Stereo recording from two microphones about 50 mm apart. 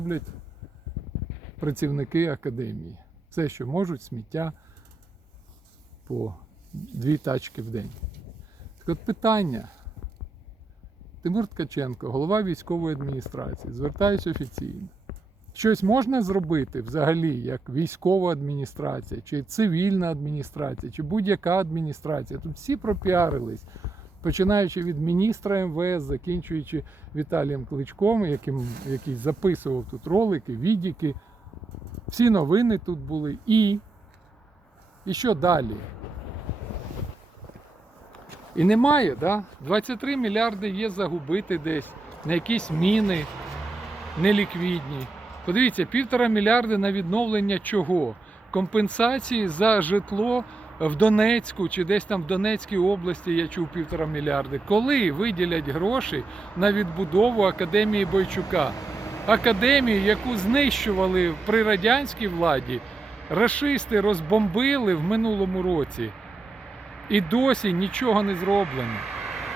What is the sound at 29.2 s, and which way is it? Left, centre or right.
Speech, right.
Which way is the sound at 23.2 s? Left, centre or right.
Right.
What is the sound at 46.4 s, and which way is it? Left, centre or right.
Speech, left.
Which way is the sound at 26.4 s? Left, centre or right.
Right.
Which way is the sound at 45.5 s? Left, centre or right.
Left.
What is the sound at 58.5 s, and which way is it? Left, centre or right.
Speech, centre.